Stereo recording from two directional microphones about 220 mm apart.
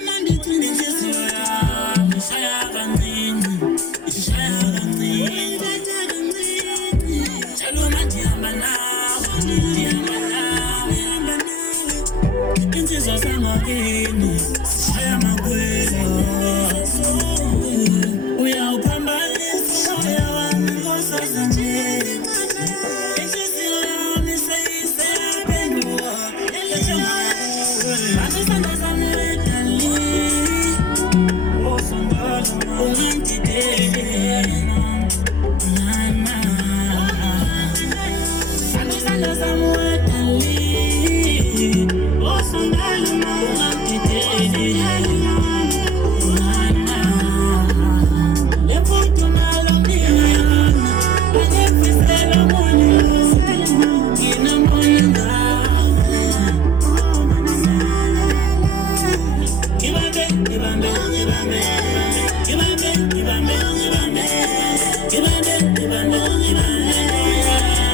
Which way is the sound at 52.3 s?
40° right (ahead or behind).